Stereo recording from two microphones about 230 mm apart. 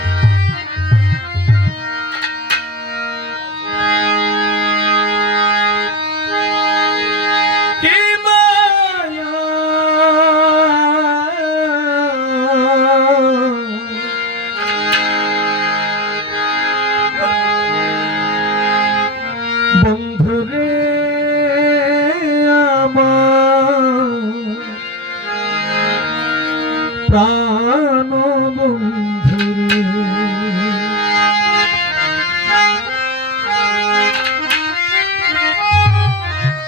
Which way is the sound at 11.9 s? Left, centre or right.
Right.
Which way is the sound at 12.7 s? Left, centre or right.
Right.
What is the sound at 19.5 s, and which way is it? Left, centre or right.
Music, right.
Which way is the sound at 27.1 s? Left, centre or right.
Right.